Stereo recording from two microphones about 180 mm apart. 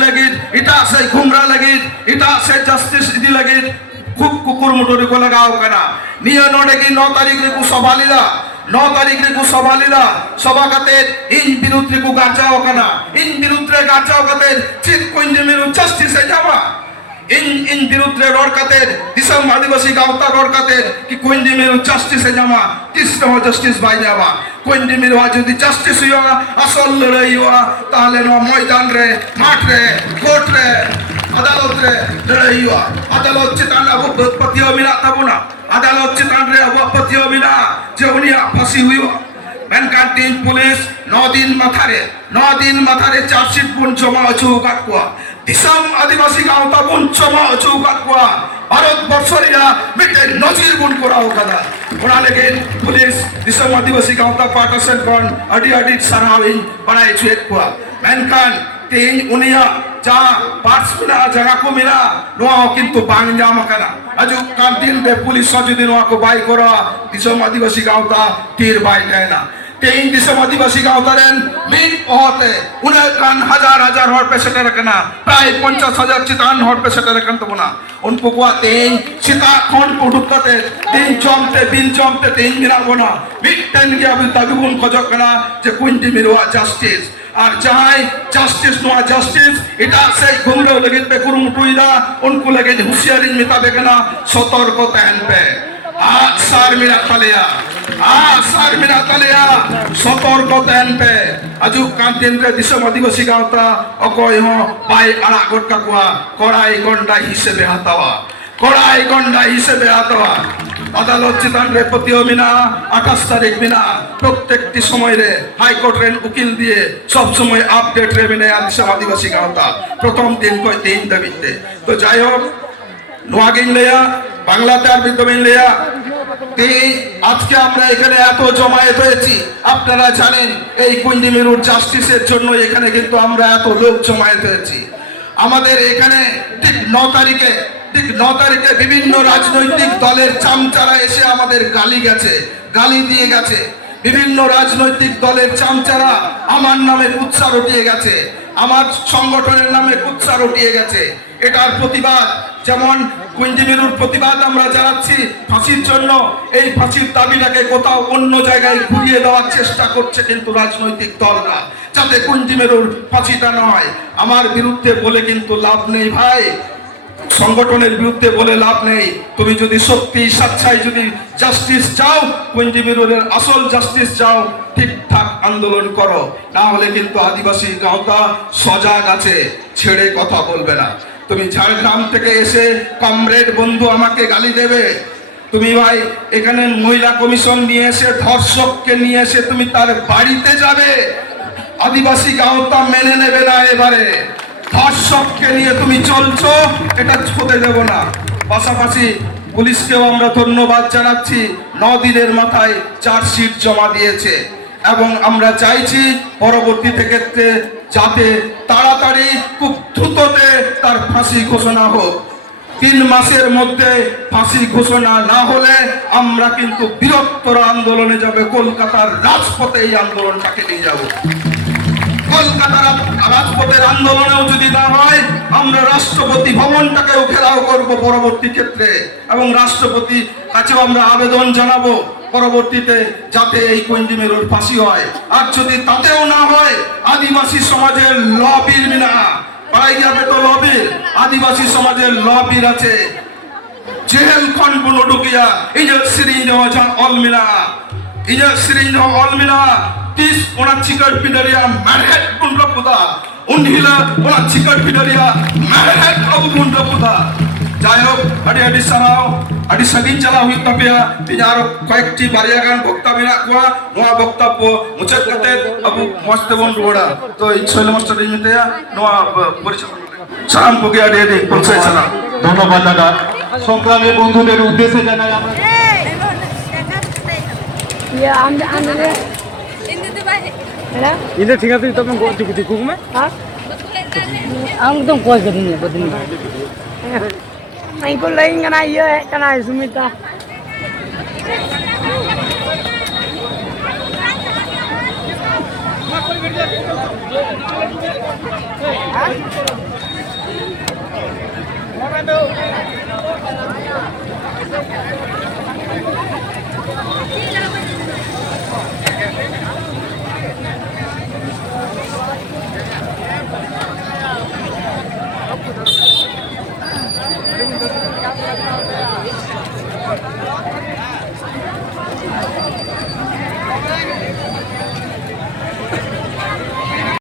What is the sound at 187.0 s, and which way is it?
A man's voice, 45° left (ahead or behind).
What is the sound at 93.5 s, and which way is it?
A man's voice, 45° left (ahead or behind).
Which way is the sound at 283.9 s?
60° right (ahead or behind).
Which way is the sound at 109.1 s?
50° left (ahead or behind).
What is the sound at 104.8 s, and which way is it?
A man's voice, 50° left (ahead or behind).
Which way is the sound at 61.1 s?
45° left (ahead or behind).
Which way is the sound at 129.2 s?
45° left (ahead or behind).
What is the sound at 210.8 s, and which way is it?
A man's voice, 50° left (ahead or behind).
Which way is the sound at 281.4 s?
10° right (ahead or behind).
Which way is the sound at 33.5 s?
65° left (ahead or behind).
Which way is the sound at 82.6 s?
50° left (ahead or behind).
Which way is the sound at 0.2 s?
45° left (ahead or behind).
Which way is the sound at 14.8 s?
45° left (ahead or behind).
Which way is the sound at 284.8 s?
25° right (ahead or behind).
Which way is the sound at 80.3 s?
45° left (ahead or behind).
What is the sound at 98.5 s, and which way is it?
A man's voice, 50° left (ahead or behind).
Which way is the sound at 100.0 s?
50° left (ahead or behind).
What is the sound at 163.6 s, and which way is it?
A man's voice, 45° left (ahead or behind).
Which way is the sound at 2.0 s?
45° left (ahead or behind).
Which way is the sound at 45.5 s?
45° left (ahead or behind).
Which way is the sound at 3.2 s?
45° left (ahead or behind).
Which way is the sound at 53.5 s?
45° left (ahead or behind).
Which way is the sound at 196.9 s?
50° left (ahead or behind).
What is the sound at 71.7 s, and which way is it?
A man's voice, 30° left (ahead or behind).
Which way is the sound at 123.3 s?
50° left (ahead or behind).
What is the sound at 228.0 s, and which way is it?
A man's voice, 45° left (ahead or behind).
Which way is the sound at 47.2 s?
35° left (ahead or behind).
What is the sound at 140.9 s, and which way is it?
A man's voice, 45° left (ahead or behind).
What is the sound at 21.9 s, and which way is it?
A man's voice, 50° left (ahead or behind).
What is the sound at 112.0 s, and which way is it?
A man's voice, 50° left (ahead or behind).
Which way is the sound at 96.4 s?
50° left (ahead or behind).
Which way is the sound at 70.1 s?
40° left (ahead or behind).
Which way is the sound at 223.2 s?
45° left (ahead or behind).